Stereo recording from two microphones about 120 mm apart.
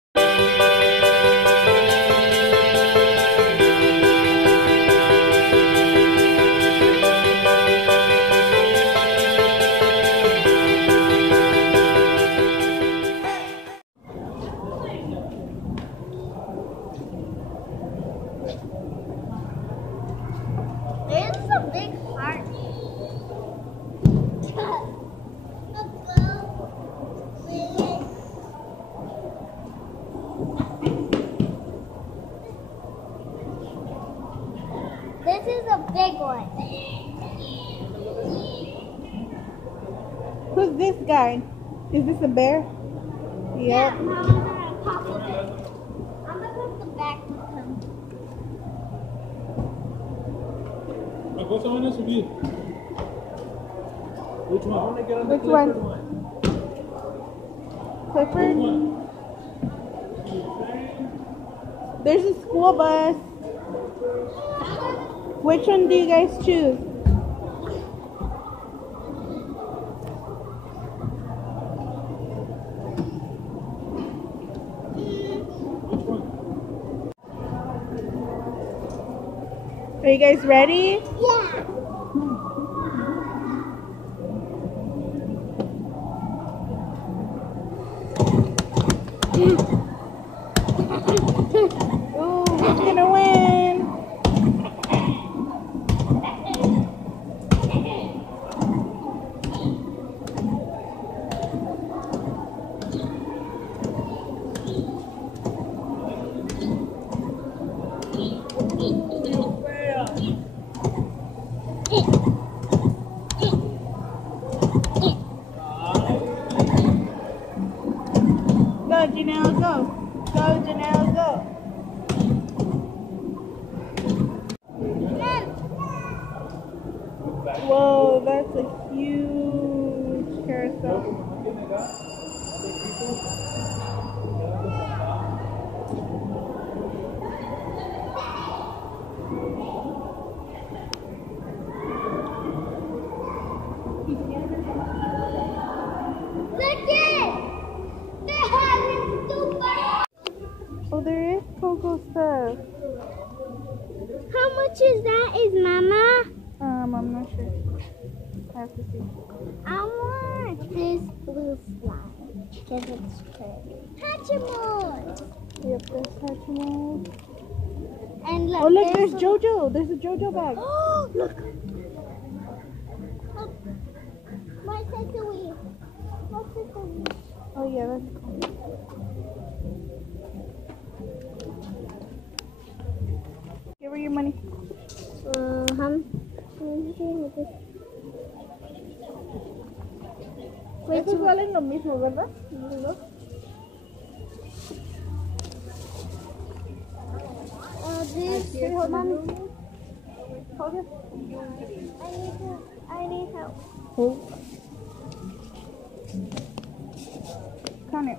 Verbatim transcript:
This is a big one. Who's this guy? Is this a bear? Yep. Yeah. I'm gonna pop it. I'm gonna put the back with him. What's on this with you? Which one? I want to get on the Which Clifford one? one. Clifford? Which one? There's a school bus. Which one do you guys choose? Which one? Are you guys ready? Yeah. Ooh, who's gonna win? Go, Janelle, go. Go, Janelle, go. Whoa, that's a huge carousel. Oh, there is Coco stuff. How much is that, is Mama? Um, I'm not sure. I have to see. I want this blue slime because it's pretty. Hatchimals! Yep, there's Hatchimals. And look, oh, look, there's, there's JoJo. There's a JoJo bag. Oh, look. Look. My sister wheel. My sister wheel. Oh, yeah, that's cool. Give her your money. Uh, hum. Estos valen lo mismo, ¿verdad? Uh, this is Mommy. Hold it. I need to, I need help. Hold. Count it.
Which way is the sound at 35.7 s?
10° right (ahead or behind).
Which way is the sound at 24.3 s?
20° left (ahead or behind).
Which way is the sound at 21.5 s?
15° left (ahead or behind).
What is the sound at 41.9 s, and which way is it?
A woman's voice, 30° left (ahead or behind).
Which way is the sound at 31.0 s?
55° left (ahead or behind).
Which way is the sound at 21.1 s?
15° left (ahead or behind).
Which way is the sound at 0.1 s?
Centre (ahead or behind).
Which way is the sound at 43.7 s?
30° right (ahead or behind).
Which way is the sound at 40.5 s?
5° left (ahead or behind).